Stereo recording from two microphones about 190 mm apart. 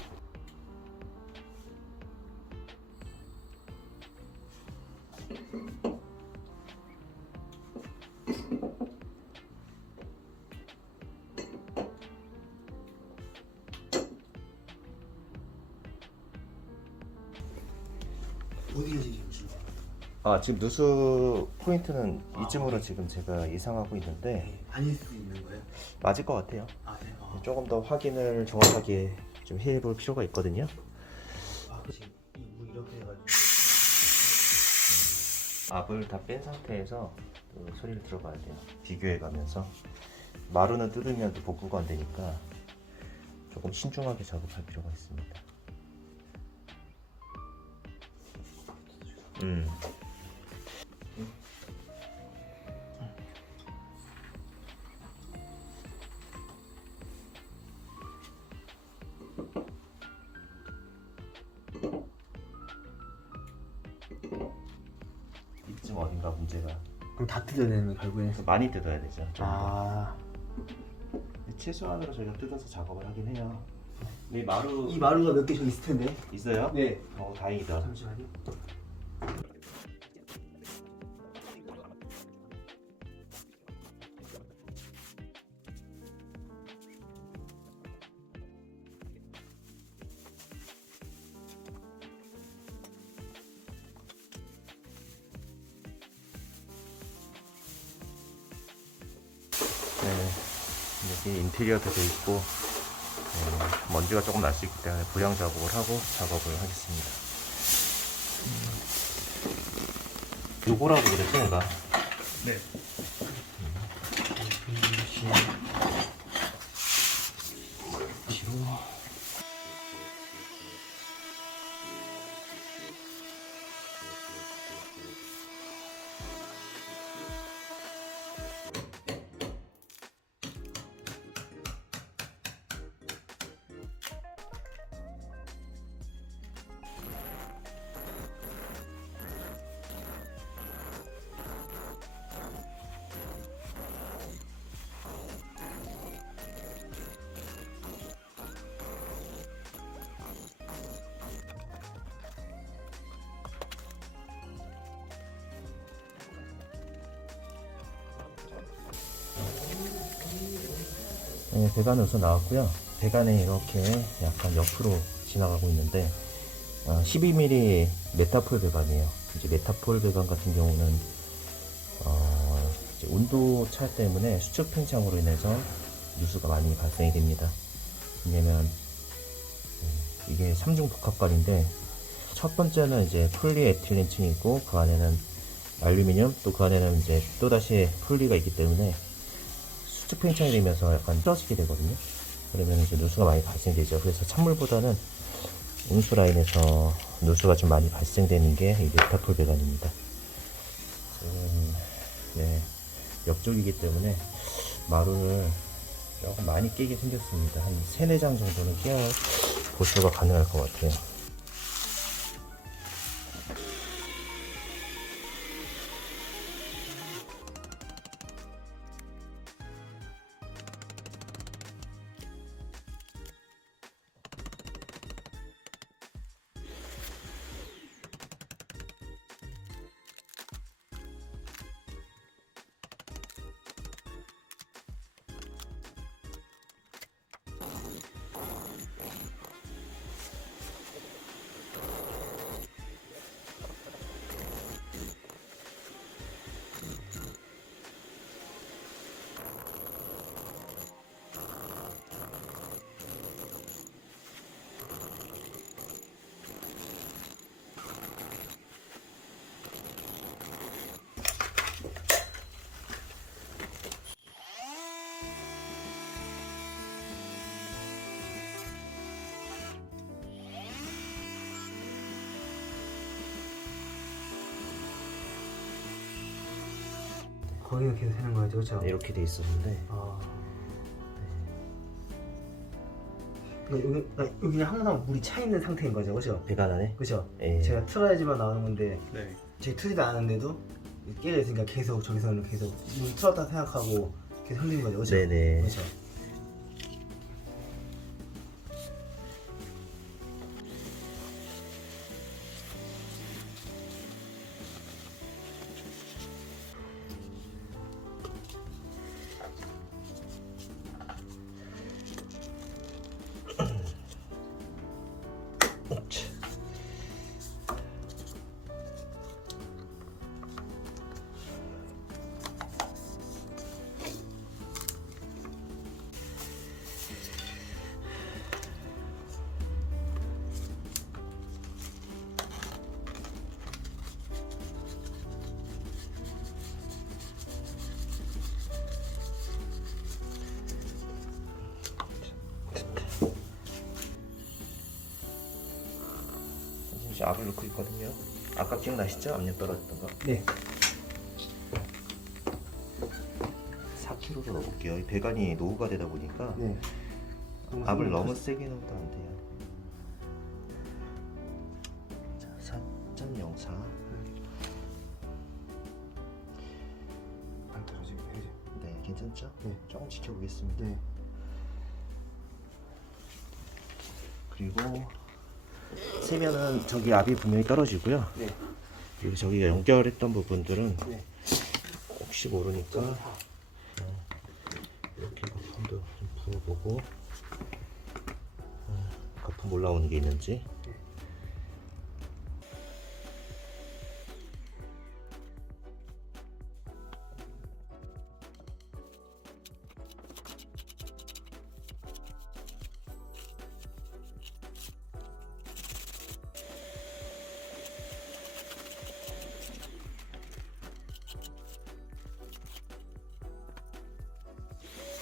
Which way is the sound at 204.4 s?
40° right (ahead or behind).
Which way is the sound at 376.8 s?
10° right (ahead or behind).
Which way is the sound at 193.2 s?
25° right (ahead or behind).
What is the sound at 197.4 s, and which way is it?
Speech, 20° right (ahead or behind).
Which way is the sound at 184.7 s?
30° right (ahead or behind).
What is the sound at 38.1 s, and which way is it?
Speech, 5° right (ahead or behind).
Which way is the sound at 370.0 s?
5° left (ahead or behind).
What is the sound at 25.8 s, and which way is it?
Speech, 10° right (ahead or behind).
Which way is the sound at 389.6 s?
30° right (ahead or behind).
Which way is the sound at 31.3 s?
15° left (ahead or behind).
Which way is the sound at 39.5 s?
20° right (ahead or behind).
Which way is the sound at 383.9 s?
25° right (ahead or behind).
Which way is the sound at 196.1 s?
30° right (ahead or behind).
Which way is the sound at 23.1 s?
10° right (ahead or behind).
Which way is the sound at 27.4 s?
Centre (ahead or behind).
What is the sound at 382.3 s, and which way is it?
Speech, 35° right (ahead or behind).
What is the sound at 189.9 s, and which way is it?
Speech, 25° right (ahead or behind).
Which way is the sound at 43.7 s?
15° right (ahead or behind).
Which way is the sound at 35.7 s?
Centre (ahead or behind).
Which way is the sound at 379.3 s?
35° right (ahead or behind).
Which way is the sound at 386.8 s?
20° right (ahead or behind).